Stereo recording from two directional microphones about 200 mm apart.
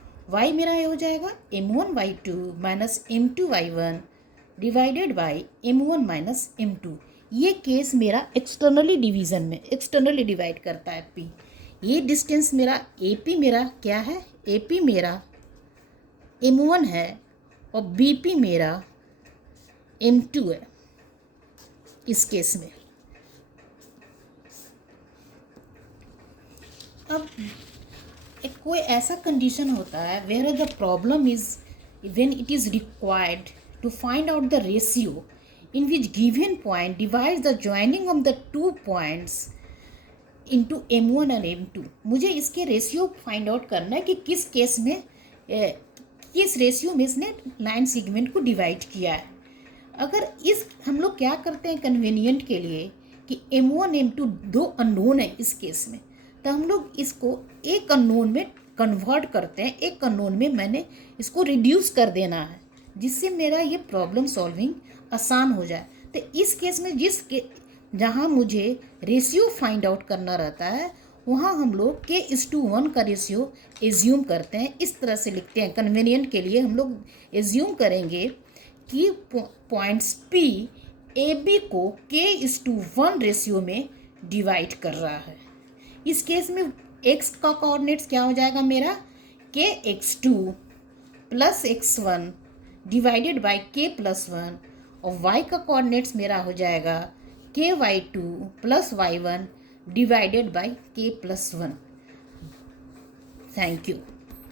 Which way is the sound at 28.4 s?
55° right (ahead or behind).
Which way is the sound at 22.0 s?
50° right (ahead or behind).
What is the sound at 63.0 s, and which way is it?
A woman's voice, 50° right (ahead or behind).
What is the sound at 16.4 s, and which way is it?
A woman's voice, 50° right (ahead or behind).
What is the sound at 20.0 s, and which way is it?
A woman's voice, 50° right (ahead or behind).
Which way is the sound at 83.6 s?
55° right (ahead or behind).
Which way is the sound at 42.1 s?
50° right (ahead or behind).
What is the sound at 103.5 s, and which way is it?
A woman's voice, 50° right (ahead or behind).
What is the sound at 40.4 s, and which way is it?
A woman's voice, 50° right (ahead or behind).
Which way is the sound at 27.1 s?
55° right (ahead or behind).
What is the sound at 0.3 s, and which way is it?
A woman's voice, 55° right (ahead or behind).